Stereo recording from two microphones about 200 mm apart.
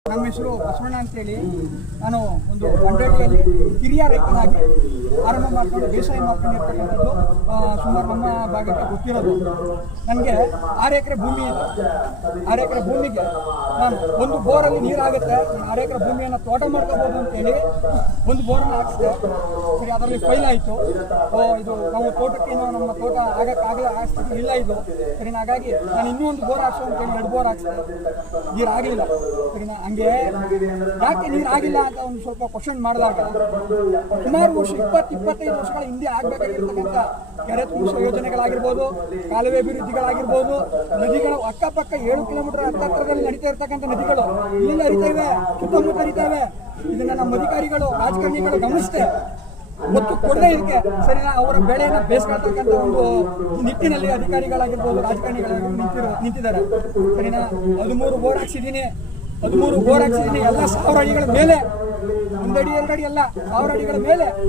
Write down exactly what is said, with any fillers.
ನಮ್ಮ ಹೆಸರು ಬಸವಣ್ಣ ಅಂತೇಳಿ ನಾನು ಒಂದು ಮಂಡಳಿಯಲ್ಲಿ ಹಿರಿಯ ರೈತನಾಗಿ ಆರಂಭ ಮಾಡ್ಕೊಂಡು ಬೇಸಾಯ ಮಾಡ್ಕೊಂಡಿರ್ತಕ್ಕಂಥದ್ದು ಸುಮಾರು ನಮ್ಮ ಭಾಗಕ್ಕೆ ಗೊತ್ತಿರೋದು. ನನಗೆ ಆರು ಎಕರೆ ಭೂಮಿ ಇದೆ. ಆರು ಎಕರೆ ಭೂಮಿಗೆ ನಾನು ಒಂದು ಬೋರಲ್ಲಿ ನೀರಾಗುತ್ತೆ, ಆರು ಎಕರೆ ಭೂಮಿಯನ್ನು ತೋಟ ಮಾಡ್ಕೋಬೋದು ಅಂತೇಳಿ ಒಂದು ಬೋರನ್ನು ಹಾಕಿದೆ. ಸರಿ, ಅದರಲ್ಲಿ ಫೈಲ್ ಆಯಿತು. ಇದು ನಾವು ತೋಟಕ್ಕೇನು ನಮ್ಮ ತೋಟ ಆಗಕ್ಕಾಗಲ್ಲ ಆ ಸ್ಥಿತಿ ಇಲ್ಲ ಇದು. ಸರಿ, ಹಾಗಾಗಿ ನಾನು ಇನ್ನೂ ಒಂದು ಬೋರ್ ಹಾಕ್ಸೋ ಅಂತೇಳಿ ಎರಡು ಬೋರ್ ಹಾಕ್ಸಿದೆ, ನೀರು ಆಗಲಿಲ್ಲ. ಸರಿನಾ, ಹಂಗೆ ಯಾಕೆ ನೀರು ಆಗಿಲ್ಲ ಅಂತ ಒಂದು ಸ್ವಲ್ಪ ಕ್ವಶನ್ ಮಾಡಿದಾಗ ಸುಮಾರು ವರ್ಷ ಇಪ್ಪತ್ತು ಇಪ್ಪತ್ತೈದು ವರ್ಷಗಳ ಹಿಂದೆ ಆಗಬೇಕಾಗಿರ್ತಕ್ಕಂಥ ಕೆರೆ ತುಂಬಿಸುವ ಯೋಜನೆಗಳಾಗಿರ್ಬೋದು, ಕಾಲುವೆ ಅಭಿವೃದ್ಧಿಗಳಾಗಿರ್ಬೋದು, ನದಿಗಳು ಅಕ್ಕಪಕ್ಕ ಏಳು ಕಿಲೋಮೀಟರ್ ಹತ್ತತ್ರದಲ್ಲಿ ನಡೀತಾ ಇರ್ತಕ್ಕಂಥ ನದಿಗಳು ಇಲ್ಲಿಂದ ಹರಿತಾ ಇವೆ, ಸುತ್ತಮುತ್ತ ಹರಿತಾ ಇವೆ. ಇದನ್ನ ನಮ್ಮ ಅಧಿಕಾರಿಗಳು ರಾಜಕಾರಣಿಗಳು ಗಮನಿಸುತ್ತೆ, ಒತ್ತು ಕೊಡದೆ ಇದಕ್ಕೆ ಸರಿನಾ ಅವರ ಬೆಳೆಯನ್ನು ಬೇಯಿಸ್ಕೊಳ್ತಕ್ಕಂಥ ಒಂದು ನಿಟ್ಟಿನಲ್ಲಿ ಅಧಿಕಾರಿಗಳಾಗಿರ್ಬೋದು ರಾಜಕಾರಣಿಗಳಾಗಿರ್ಬೋದು ನಿಂತಿರೋ ನಿಂತಿದ್ದಾರೆ. ಸರಿನಾ, ಹದಿಮೂರು ಬೋರ್ ಹಾಕ್ಸಿದ್ದೀನಿ ಹದಿಮೂರು ಬೋರ್ ಹಾಕ್ಸಿದ್ದೀನಿ ಎಲ್ಲ ಸಾವಿರ ಅಡಿಗಳ ಮೇಲೆ, ಒಂದಡಿ ಎರಡು ಅಡಿ ಎಲ್ಲ ಸಾವಿರ ಅಡಿಗಳ ಮೇಲೆ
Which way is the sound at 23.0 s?
30° right (ahead or behind).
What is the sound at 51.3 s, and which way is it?
Speech, 45° right (ahead or behind).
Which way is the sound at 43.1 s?
40° right (ahead or behind).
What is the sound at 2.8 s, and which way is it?
A man's voice, 30° right (ahead or behind).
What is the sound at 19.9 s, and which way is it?
A man's voice, 35° right (ahead or behind).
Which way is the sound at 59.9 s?
40° right (ahead or behind).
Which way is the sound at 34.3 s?
35° right (ahead or behind).